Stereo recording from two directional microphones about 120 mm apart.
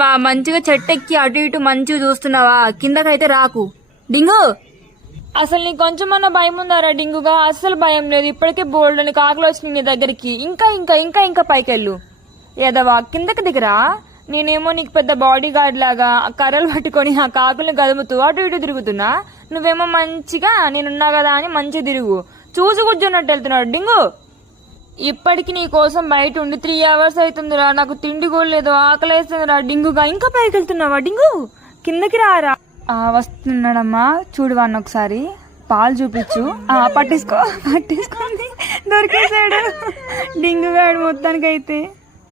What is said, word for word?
మంచిగా చెట్టెక్కి అటు ఇటు మంచిగా చూస్తున్నావా, కిందకైతే రాకు. డింగు అసలు నీకు కొంచెమన్నా భయం ఉందారా? డింగుగా అసలు భయం లేదు. ఇప్పటికే బోల్డ్ అని కాకులు వచ్చినాయి నీ దగ్గరికి. ఇంకా ఇంకా ఇంకా ఇంకా పైకెళ్ళు ఏదవా, కిందకి దిగరా. నేనేమో నీకు పెద్ద బాడీ గార్డ్ లాగా కర్రలు పట్టుకొని ఆ కాకుల్ని గదుముతూ అటు ఇటు తిరుగుతున్నా. నువ్వేమో మంచిగా నేనున్నా కదా అని మంచిగా తిరుగు. చూసి కూర్చున్నట్టు వెళ్తున్నాడు డింగు. ఇప్పటికి నీ కోసం బయట ఉండి త్రీ అవర్స్ అవుతుందిరా, నాకు తిండి కూడా లేదు, ఆకలి వేస్తుందిరా. డింగుగా ఇంకా పైకి వెళ్తున్నావా? డింగు కిందకి రారా. వస్తున్నాడమ్మా, చూడువాన్ని ఒకసారి పాలు చూపించు. పట్టించుకో పట్టించుకోండి, దొరికేసాడు డింగుగాడు మొత్తానికైతే.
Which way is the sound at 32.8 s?
35° right (ahead or behind).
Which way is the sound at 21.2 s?
25° right (ahead or behind).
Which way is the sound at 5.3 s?
45° right (ahead or behind).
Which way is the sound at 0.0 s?
15° right (ahead or behind).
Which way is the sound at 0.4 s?
20° right (ahead or behind).